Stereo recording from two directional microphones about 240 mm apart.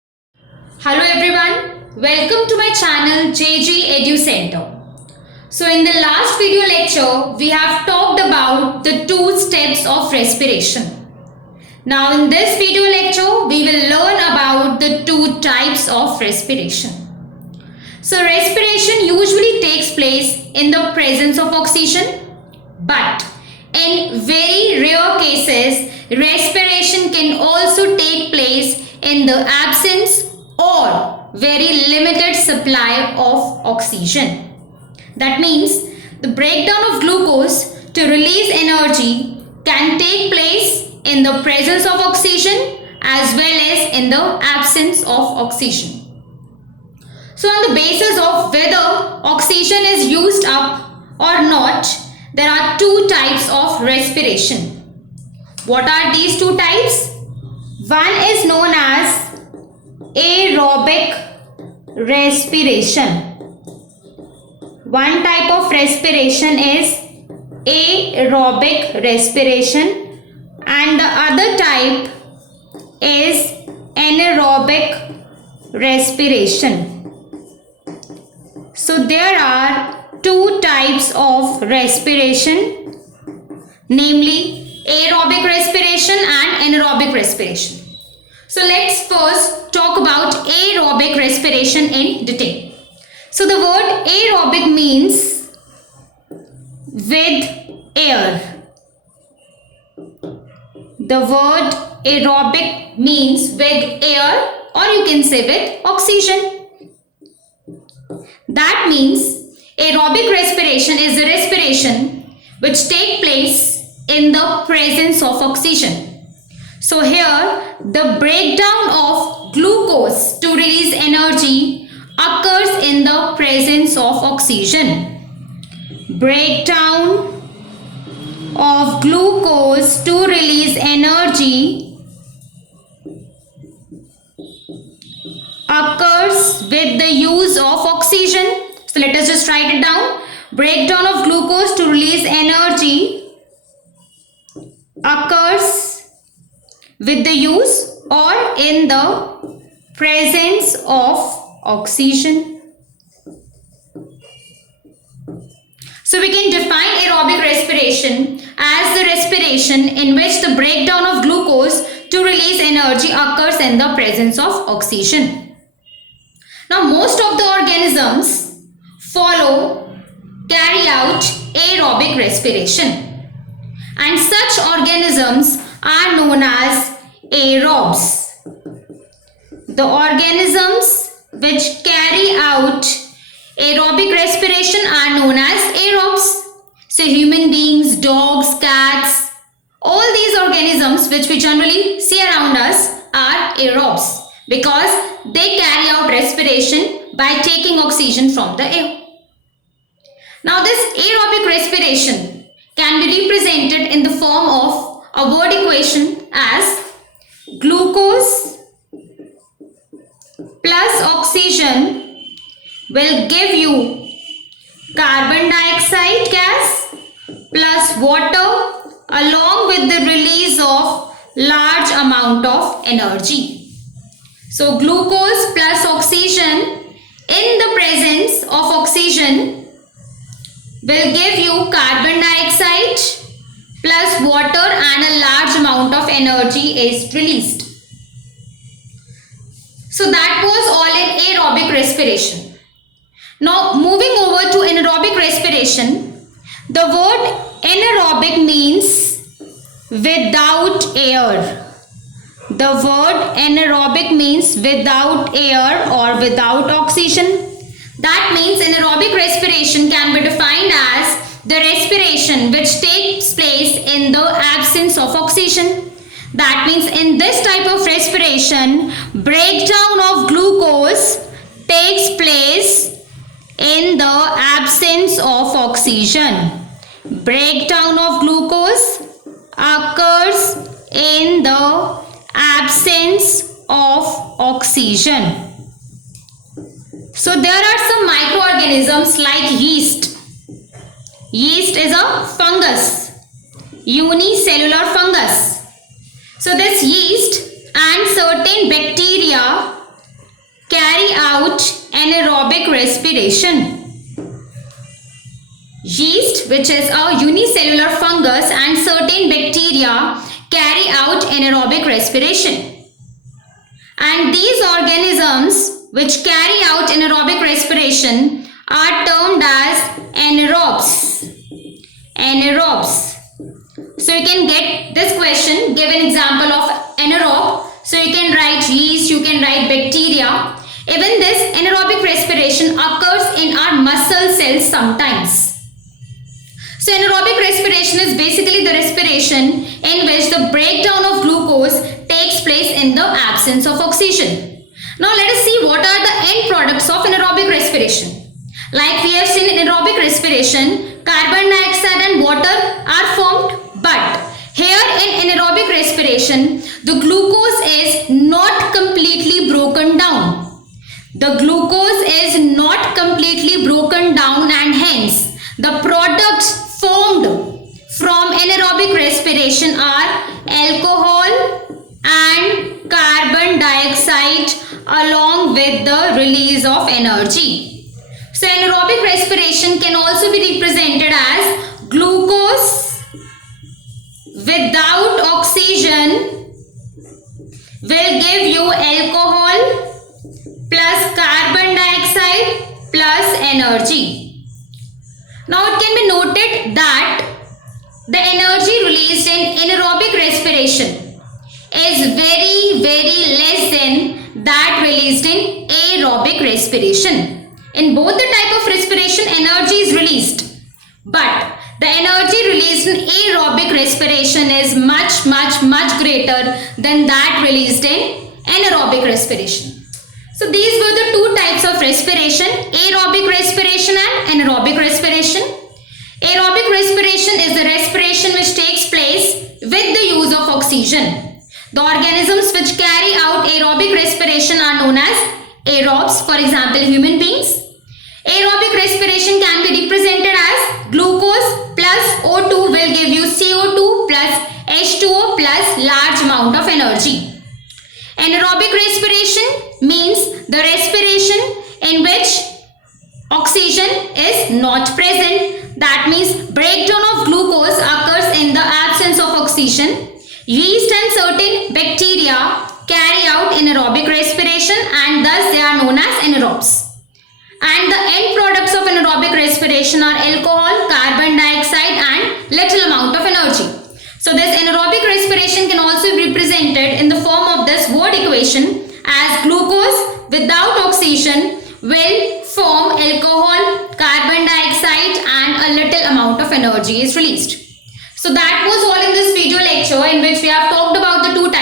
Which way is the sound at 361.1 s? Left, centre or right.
Right.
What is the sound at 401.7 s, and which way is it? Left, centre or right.
A woman's voice, right.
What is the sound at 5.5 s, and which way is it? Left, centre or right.
A woman's voice, right.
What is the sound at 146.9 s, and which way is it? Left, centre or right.
A woman's voice, right.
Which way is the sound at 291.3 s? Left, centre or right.
Right.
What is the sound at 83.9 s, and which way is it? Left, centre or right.
A woman's voice, right.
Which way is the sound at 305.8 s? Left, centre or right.
Right.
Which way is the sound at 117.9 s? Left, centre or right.
Right.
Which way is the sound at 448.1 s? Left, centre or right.
Right.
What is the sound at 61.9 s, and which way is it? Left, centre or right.
A woman's voice, right.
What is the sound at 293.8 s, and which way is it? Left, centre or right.
A woman's voice, right.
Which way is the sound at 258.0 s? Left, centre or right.
Right.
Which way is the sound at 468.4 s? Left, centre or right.
Right.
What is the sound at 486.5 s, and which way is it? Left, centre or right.
A woman's voice, right.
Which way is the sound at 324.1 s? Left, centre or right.
Right.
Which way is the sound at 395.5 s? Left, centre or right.
Right.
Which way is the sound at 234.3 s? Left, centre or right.
Right.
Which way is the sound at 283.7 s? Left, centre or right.
Right.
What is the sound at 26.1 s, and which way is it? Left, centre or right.
A woman's voice, right.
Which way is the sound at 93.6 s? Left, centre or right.
Right.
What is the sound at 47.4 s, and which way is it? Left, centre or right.
A woman's voice, right.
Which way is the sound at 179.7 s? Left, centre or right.
Right.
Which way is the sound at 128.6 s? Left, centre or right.
Right.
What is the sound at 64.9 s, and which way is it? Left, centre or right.
A woman's voice, right.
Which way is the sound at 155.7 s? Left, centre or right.
Right.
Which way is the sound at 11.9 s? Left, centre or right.
Right.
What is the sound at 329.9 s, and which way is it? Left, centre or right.
A woman's voice, right.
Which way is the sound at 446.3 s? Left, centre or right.
Right.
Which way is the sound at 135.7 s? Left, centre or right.
Right.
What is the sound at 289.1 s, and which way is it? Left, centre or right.
A woman's voice, right.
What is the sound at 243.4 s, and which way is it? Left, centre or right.
A woman's voice, right.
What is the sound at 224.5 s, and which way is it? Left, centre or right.
A woman's voice, right.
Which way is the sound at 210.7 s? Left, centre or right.
Right.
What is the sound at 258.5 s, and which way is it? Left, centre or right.
A woman's voice, right.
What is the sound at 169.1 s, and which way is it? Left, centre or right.
A woman's voice, right.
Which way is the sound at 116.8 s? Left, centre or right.
Right.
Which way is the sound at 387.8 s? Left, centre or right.
Right.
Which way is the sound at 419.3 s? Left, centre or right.
Right.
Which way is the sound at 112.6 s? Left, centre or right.
Right.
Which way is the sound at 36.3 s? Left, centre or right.
Right.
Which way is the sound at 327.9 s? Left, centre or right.
Right.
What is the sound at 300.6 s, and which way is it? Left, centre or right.
A woman's voice, right.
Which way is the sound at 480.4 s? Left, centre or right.
Right.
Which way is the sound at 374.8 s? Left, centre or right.
Right.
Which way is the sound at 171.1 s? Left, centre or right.
Right.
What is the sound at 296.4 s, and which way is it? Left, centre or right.
A woman's voice, right.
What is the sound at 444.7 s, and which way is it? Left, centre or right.
Music, right.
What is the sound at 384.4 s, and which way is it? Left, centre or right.
A woman's voice, right.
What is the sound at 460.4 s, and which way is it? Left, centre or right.
A woman's voice, right.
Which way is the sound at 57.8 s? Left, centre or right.
Right.